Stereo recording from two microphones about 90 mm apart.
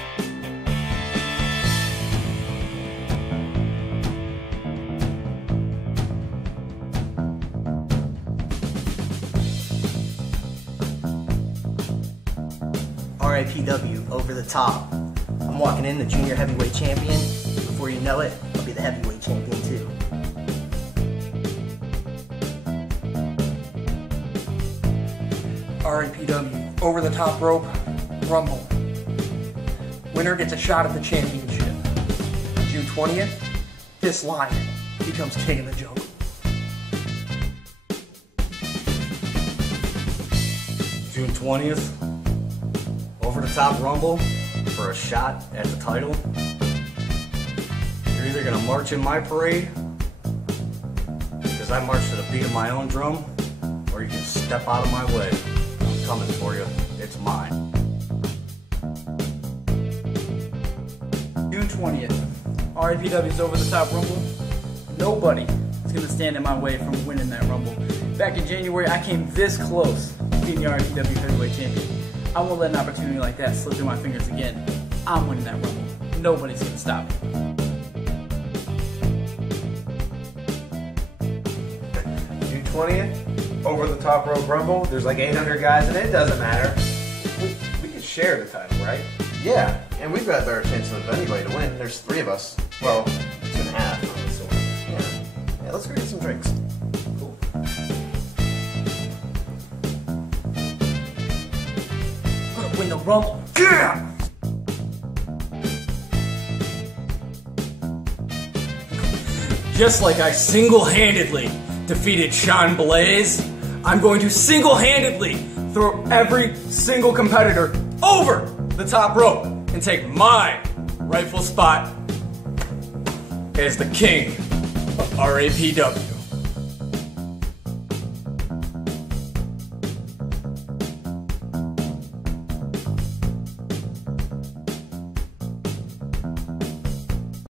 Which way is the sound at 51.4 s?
Centre (ahead or behind).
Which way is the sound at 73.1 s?
35° left (ahead or behind).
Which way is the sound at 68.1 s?
15° left (ahead or behind).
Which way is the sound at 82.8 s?
10° left (ahead or behind).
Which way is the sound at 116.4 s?
30° left (ahead or behind).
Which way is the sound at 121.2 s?
15° left (ahead or behind).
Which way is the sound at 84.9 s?
35° left (ahead or behind).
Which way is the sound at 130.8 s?
Centre (ahead or behind).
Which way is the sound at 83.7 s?
25° left (ahead or behind).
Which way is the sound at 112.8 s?
15° left (ahead or behind).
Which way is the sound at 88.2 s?
25° left (ahead or behind).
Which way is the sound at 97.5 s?
Centre (ahead or behind).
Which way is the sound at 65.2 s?
25° left (ahead or behind).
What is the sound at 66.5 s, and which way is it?
Speech, 30° left (ahead or behind).